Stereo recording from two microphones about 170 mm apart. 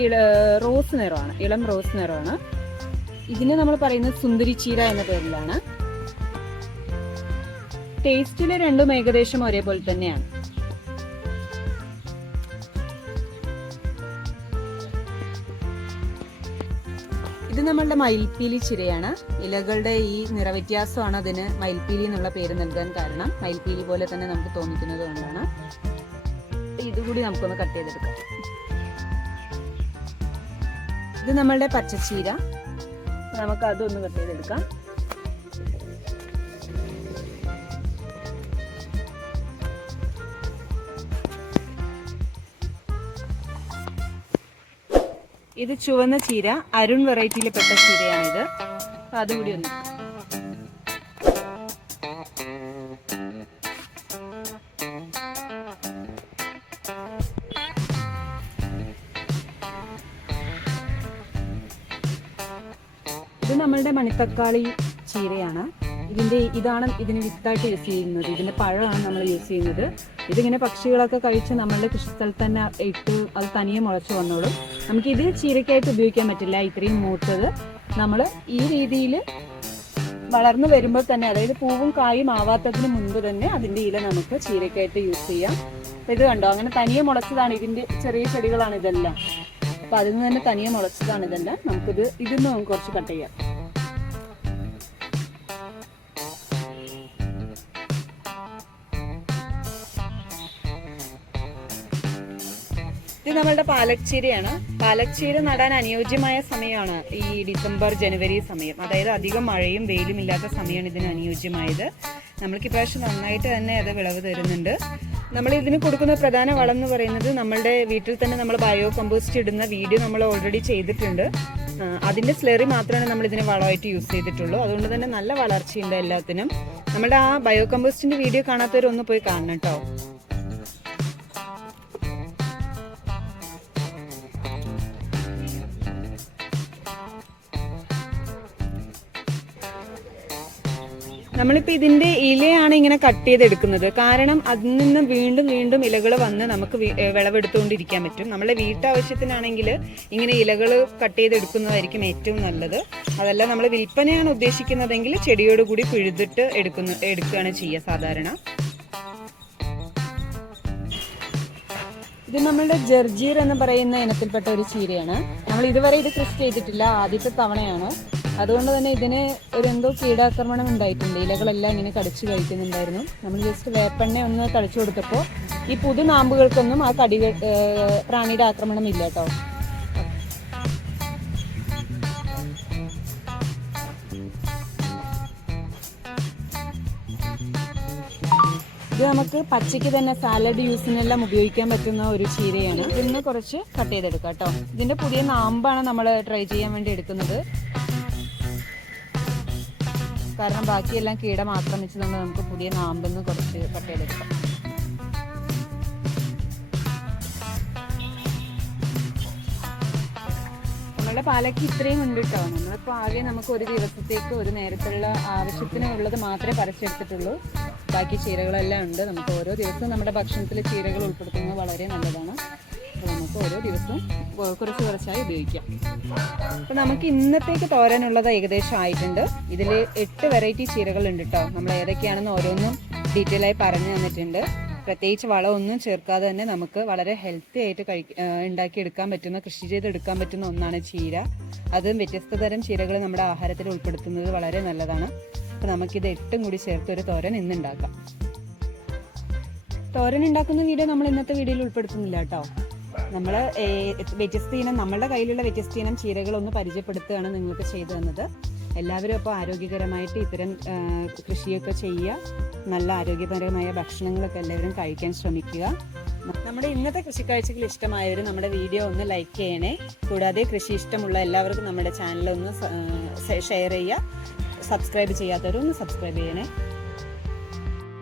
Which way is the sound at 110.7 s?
55° right (ahead or behind).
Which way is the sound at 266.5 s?
45° left (ahead or behind).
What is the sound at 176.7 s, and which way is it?
Speech, 35° left (ahead or behind).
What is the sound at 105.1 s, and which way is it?
Speech, 55° right (ahead or behind).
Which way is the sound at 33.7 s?
Centre (ahead or behind).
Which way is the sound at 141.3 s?
45° right (ahead or behind).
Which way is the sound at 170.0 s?
30° left (ahead or behind).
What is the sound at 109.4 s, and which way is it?
Speech, 55° right (ahead or behind).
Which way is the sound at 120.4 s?
50° right (ahead or behind).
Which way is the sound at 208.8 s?
Centre (ahead or behind).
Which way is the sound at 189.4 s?
35° left (ahead or behind).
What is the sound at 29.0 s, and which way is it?
Music, centre (ahead or behind).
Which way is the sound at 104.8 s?
55° right (ahead or behind).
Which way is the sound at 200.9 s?
20° left (ahead or behind).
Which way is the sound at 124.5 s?
45° right (ahead or behind).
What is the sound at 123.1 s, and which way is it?
Speech, 55° right (ahead or behind).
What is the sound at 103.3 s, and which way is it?
Speech, 60° right (ahead or behind).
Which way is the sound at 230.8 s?
60° right (ahead or behind).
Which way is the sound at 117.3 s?
50° right (ahead or behind).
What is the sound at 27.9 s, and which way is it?
Speech, centre (ahead or behind).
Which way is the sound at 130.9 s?
Centre (ahead or behind).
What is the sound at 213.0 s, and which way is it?
Speech, 30° left (ahead or behind).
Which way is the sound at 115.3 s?
55° right (ahead or behind).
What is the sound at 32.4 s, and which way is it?
Music, centre (ahead or behind).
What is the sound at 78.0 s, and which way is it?
Speech, 35° left (ahead or behind).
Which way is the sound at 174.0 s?
30° left (ahead or behind).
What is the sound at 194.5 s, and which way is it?
Speech, centre (ahead or behind).